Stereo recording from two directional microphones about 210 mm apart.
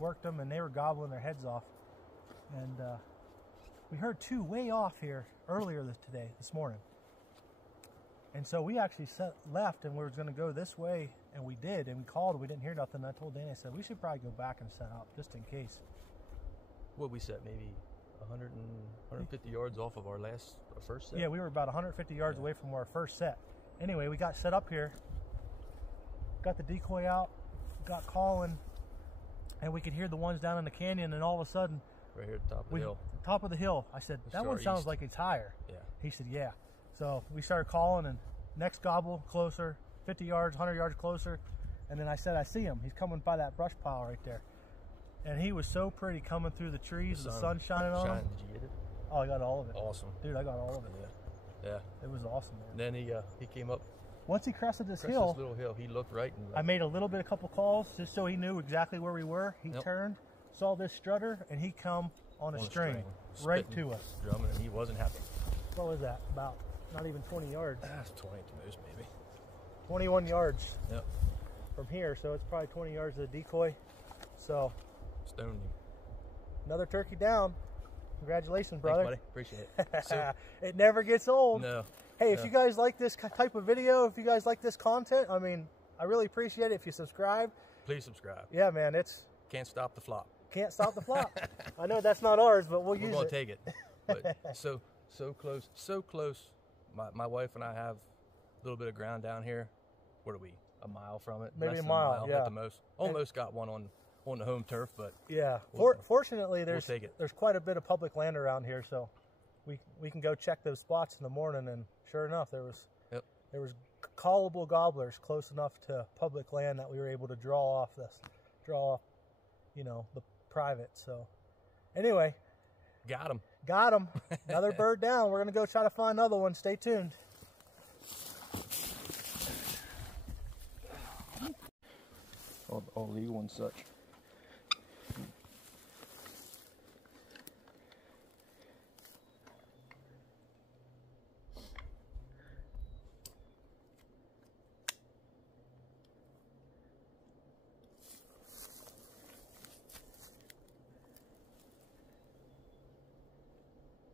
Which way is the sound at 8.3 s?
10° left (ahead or behind).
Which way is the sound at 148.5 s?
15° right (ahead or behind).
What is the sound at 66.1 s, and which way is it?
Speech, 15° left (ahead or behind).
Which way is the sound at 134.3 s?
5° left (ahead or behind).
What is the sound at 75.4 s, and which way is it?
Speech, centre (ahead or behind).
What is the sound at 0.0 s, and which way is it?
Speech, 10° left (ahead or behind).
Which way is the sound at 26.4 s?
10° left (ahead or behind).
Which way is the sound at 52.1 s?
10° left (ahead or behind).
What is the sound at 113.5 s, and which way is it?
Speech, 15° left (ahead or behind).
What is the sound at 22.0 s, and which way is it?
A man's voice, 10° left (ahead or behind).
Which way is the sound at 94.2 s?
15° left (ahead or behind).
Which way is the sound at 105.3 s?
10° left (ahead or behind).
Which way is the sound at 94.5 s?
Centre (ahead or behind).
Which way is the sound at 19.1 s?
Centre (ahead or behind).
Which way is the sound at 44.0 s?
10° left (ahead or behind).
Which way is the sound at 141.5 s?
Centre (ahead or behind).